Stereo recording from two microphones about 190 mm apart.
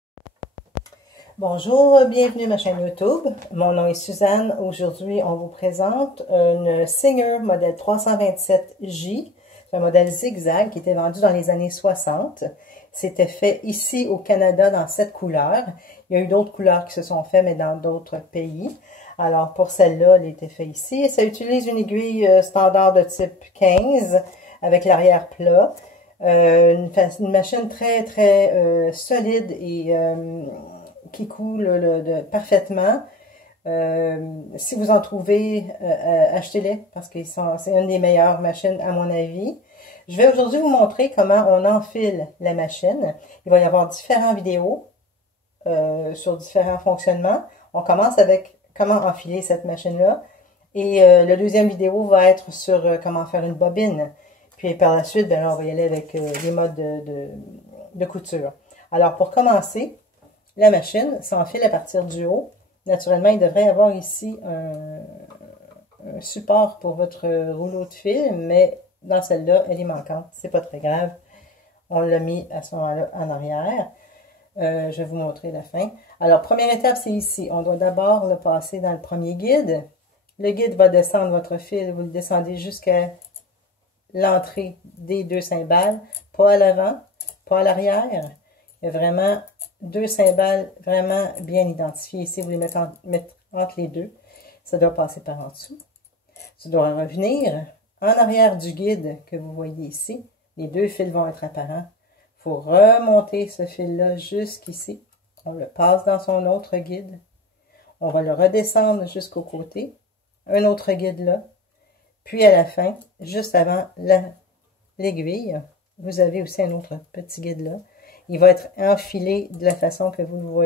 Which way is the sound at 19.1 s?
40° left (ahead or behind).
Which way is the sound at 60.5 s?
50° left (ahead or behind).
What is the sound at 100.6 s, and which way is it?
Speech, 50° left (ahead or behind).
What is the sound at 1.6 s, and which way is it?
A woman's voice, 25° left (ahead or behind).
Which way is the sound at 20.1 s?
40° left (ahead or behind).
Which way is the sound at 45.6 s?
40° left (ahead or behind).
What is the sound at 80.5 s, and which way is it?
Speech, 55° left (ahead or behind).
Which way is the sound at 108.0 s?
50° left (ahead or behind).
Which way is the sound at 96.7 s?
55° left (ahead or behind).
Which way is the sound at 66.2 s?
50° left (ahead or behind).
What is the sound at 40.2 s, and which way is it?
Speech, 45° left (ahead or behind).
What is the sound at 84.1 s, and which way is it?
Speech, 50° left (ahead or behind).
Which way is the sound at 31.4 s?
50° left (ahead or behind).